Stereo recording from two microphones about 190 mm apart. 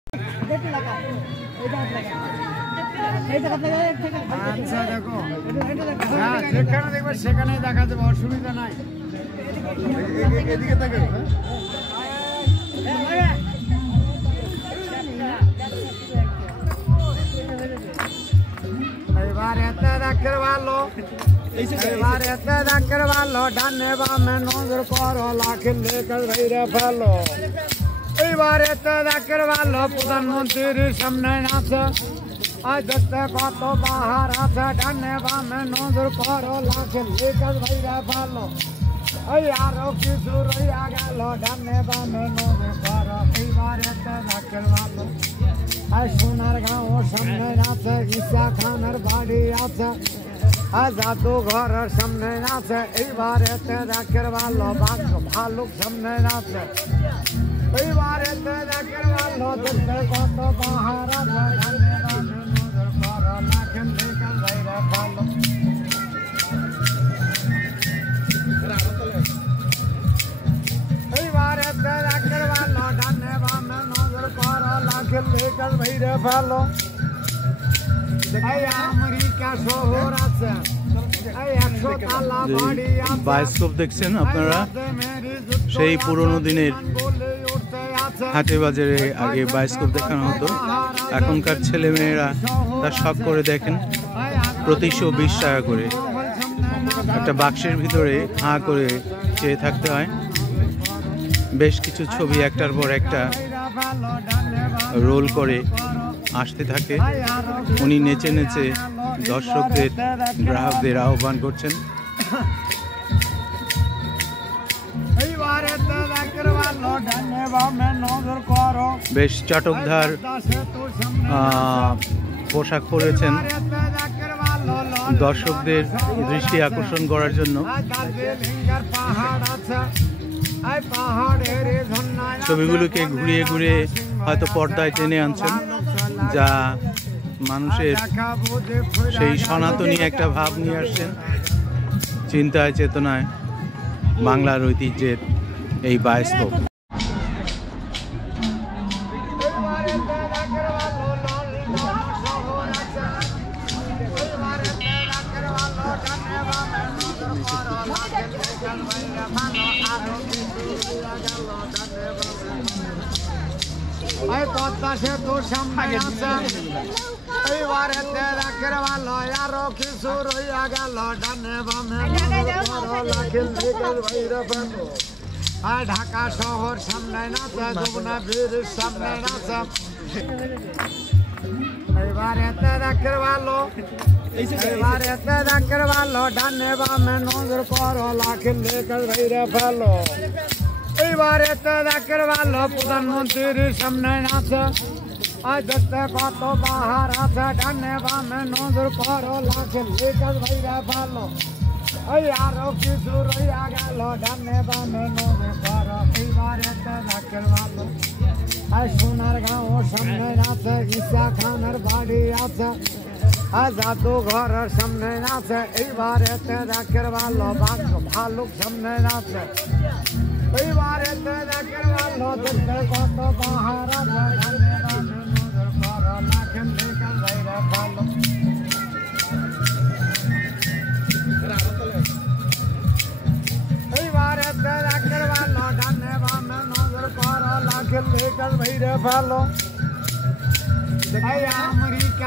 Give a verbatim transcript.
আচ্ছা দেখো, হ্যাঁ যেখানে দেখবে সেখানেই দেখা যাবে, অসুবিধা নাই। এদিকে থাকে এবার এতে রাখতে ভালো, এবার এতে রাখতে ভালো, ডানে বামে নজর করো, লাখ লেখা ভাইরা ফেলো। এবার এতে রাখতে ভালো, প্রধানমন্ত্রীর সামনে আছে, আজ দেখতে কত বাহার আছে, ডানে বামে নজর করো, লাখ লেখা ভাইরা ফেলো। এই আরো কিছু রইয়া গেল, ডানে বামে নজর করো, এবার এতে রাখতে ভালো। আর সোনার গাঁও সামনে আছে, ঈশা খানের বাড়ি আছে, আর জাদুঘরের সামনে আছে, এইবার এতে রাখের ভালো, ভালুক সামনে আছে, এইবার এতে রাখের ভালো, দেখতে কত পাহাড় আছে, ডানে বামে নজর করো, লাখের লেখা ভাইরা ভালো। এইবার এতে রাখের ভালো, ডানে বামে নজর করো, লাখের লেখা ভাইরা ভালো। এই আমেরিকা শহর আছে, এই একশো তালা বাড়ি আছে, বায়োস্কোপ দেখছেন আপনারা, সেই পুরোনো দিনের হাটে বাজারে আগে বায়োস্কোপ দেখানো হতো, এখনকার ছেলে মেয়েরা তার শখ করে দেখেন প্রতি শো বিশ টাকা করে, একটা বাক্সের ভিতরে হাঁ করে চেয়ে থাকতে হয়, বেশ কিছু ছবি একটার পর একটা রোল করে আসতে থাকে, উনি নেচে নেচে দর্শকদের গ্রাহকদের আহ্বান করছেন। বেশ চটকদার পোশাক পরেছেন দর্শকদের দৃষ্টি আকর্ষণ করার জন্য। ছবিগুলোকে ঘুরিয়ে ঘুরিয়ে হয়তো পর্দায় টেনে আনছেন, যা মানুষের সেই সনাতনী একটা ভাব নিয়ে আসছেন, চিন্তায় চেতনায় বাংলার ঐতিহ্যের এই বায়োস্কোপ। পদ্মা সেতুর সামনে আছে, এইবার এতে রাখের ভালো, আরো কিছু রইয়া গেল, ডানে বামে ঢাকা শহর সামনে আছে, যমুনা ব্রিজ সামনে আছে, এইবার এতে রাখের ভালো, এইবার এতে রাখের ভালো, ডানে বামে নজর করো, লাখ লেখা ভাইরা ফেলো। এইবার এতে রাখের ভালো, প্রধানমন্ত্রীর সামনে আছে, আজ দেখতে কত বাহার আছে, ডানে বামে নজর করো, লাখ লেখা ভাইরা ফেলো। এই আরো কিছু রইয়া গেল, ডানে বামে নজর করো, এইবার এতে রাখের ভালো। আর সোনার গাঁও সামনে আছে, ঈশা খানের বাড়ি আছে, আর জাদুঘরের সামনে আছে, এইবার এতে রাখের ভালো, ভালুক সামনে আছে, এইবার এতে রাখের ভালো, দেখতে কত পাহাড় আছে, ডানে বামে নজর করো, লাখের লেখা ভাইরা ভালো। এইবার এতে রাখের ভালো, ডানে বামে নজর করো, লাখের লেখা ভাইরা ভালো। এই আমেরিকা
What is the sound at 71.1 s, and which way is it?
Music, 10° left (ahead or behind).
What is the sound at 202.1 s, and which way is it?
Speech, 10° right (ahead or behind).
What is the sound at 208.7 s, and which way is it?
Music, 25° right (ahead or behind).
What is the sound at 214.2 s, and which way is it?
Speech, 5° left (ahead or behind).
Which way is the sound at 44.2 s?
15° right (ahead or behind).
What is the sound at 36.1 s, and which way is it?
Music, 20° right (ahead or behind).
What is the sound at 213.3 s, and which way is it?
Music, 15° right (ahead or behind).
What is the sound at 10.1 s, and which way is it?
Speech, 60° left (ahead or behind).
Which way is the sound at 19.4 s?
5° left (ahead or behind).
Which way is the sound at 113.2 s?
10° left (ahead or behind).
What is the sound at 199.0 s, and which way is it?
Speech, 20° right (ahead or behind).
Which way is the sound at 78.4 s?
5° left (ahead or behind).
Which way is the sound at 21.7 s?
5° left (ahead or behind).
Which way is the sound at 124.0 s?
10° left (ahead or behind).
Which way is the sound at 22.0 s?
10° left (ahead or behind).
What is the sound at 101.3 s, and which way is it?
Speech, centre (ahead or behind).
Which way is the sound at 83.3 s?
10° right (ahead or behind).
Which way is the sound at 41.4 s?
10° right (ahead or behind).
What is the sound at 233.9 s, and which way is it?
Music, 10° left (ahead or behind).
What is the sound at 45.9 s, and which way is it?
Music, 25° right (ahead or behind).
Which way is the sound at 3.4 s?
30° right (ahead or behind).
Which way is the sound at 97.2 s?
Centre (ahead or behind).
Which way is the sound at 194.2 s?
20° right (ahead or behind).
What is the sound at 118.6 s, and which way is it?
Speech, centre (ahead or behind).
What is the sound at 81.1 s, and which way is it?
Speech, 10° left (ahead or behind).